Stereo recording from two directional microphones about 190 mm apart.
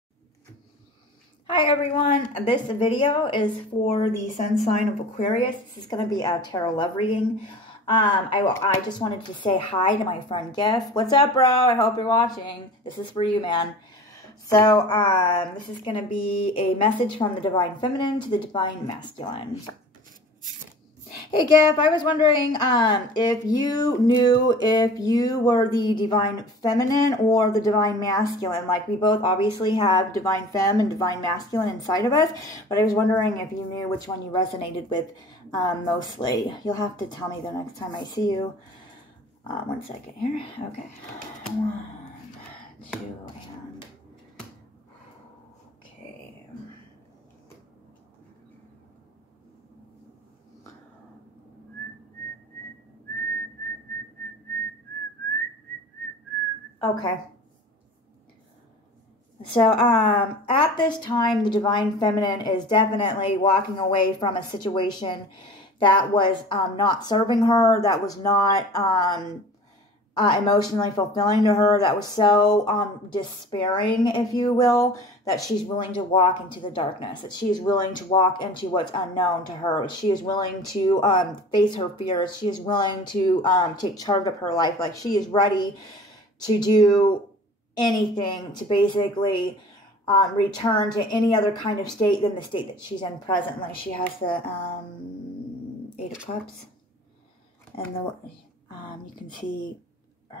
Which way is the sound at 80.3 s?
20° left (ahead or behind).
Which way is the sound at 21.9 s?
25° left (ahead or behind).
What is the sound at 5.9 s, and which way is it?
A woman's voice, 20° left (ahead or behind).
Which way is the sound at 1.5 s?
30° left (ahead or behind).